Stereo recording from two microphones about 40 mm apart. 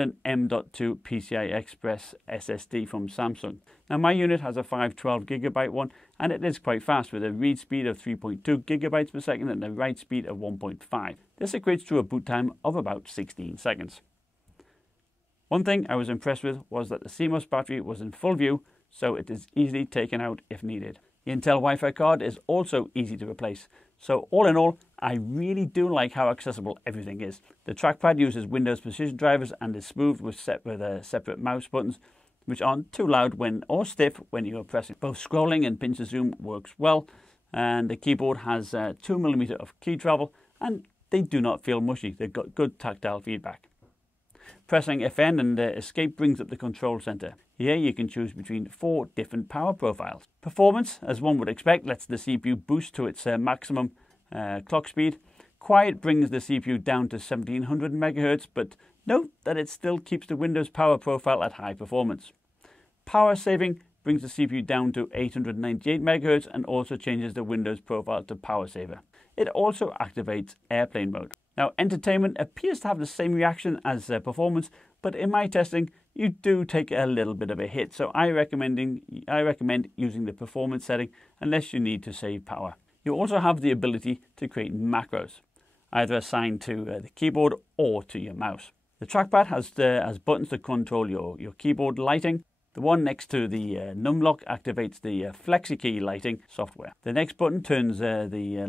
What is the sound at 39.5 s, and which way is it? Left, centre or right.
Speech, centre.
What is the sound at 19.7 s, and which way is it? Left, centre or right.
Speech, centre.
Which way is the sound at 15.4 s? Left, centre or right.
Centre.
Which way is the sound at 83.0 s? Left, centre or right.
Centre.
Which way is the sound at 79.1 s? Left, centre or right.
Centre.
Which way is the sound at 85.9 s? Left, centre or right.
Centre.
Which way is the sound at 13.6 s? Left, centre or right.
Centre.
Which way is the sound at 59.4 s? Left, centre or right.
Centre.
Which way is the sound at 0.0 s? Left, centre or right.
Centre.